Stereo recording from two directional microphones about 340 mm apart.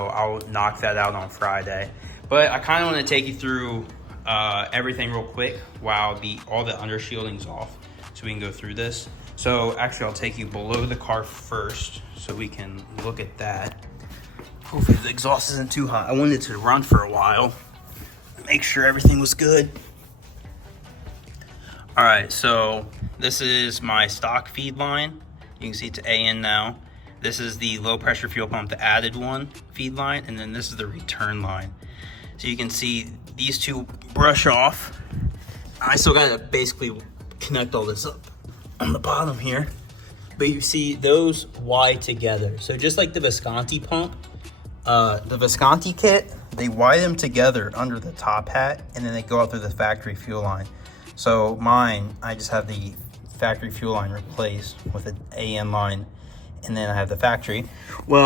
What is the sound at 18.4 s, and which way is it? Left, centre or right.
Speech, centre.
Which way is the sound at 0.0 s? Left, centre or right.
Centre.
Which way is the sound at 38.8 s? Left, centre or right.
Centre.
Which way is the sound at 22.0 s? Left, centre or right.
Centre.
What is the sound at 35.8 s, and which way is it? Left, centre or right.
A man's voice, centre.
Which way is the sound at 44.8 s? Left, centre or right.
Centre.